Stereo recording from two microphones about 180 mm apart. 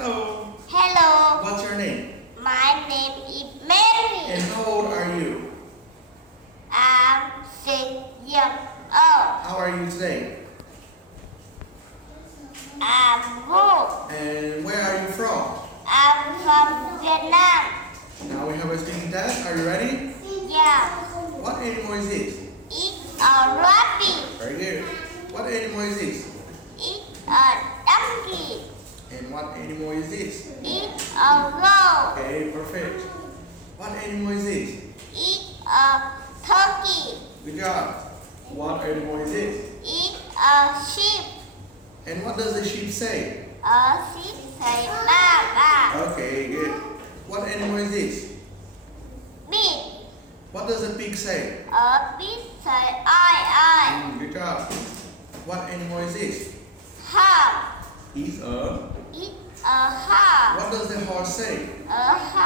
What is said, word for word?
Hello. Hello. What's your name? My name is Mary. And how old are you? I'm six years old. How are you today? I'm good. And where are you from? I'm from Vietnam. Now we have a speaking test. Are you ready? Yeah. What animal is this? It's a rabbit. Very good. What animal is this? It's a donkey. And what animal is this? It's a goat. Okay, perfect. What animal is this? It's a turkey. Good job. What animal is this? It's a sheep. And what does the sheep say? A sheep say ba ba. Okay, good. What animal is this? Pig. What does a pig say? A pig say oi oi. Mm, good job. What animal is this? Horse. It's a? It's a horse. What does the horse say? A horse.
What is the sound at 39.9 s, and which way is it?
A child's voice, 50° right (ahead or behind).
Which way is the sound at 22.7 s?
50° right (ahead or behind).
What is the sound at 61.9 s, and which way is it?
A woman's voice, 50° right (ahead or behind).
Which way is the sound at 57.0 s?
50° right (ahead or behind).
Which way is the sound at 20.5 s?
50° right (ahead or behind).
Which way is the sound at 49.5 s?
50° right (ahead or behind).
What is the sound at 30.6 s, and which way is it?
A child's voice, 50° right (ahead or behind).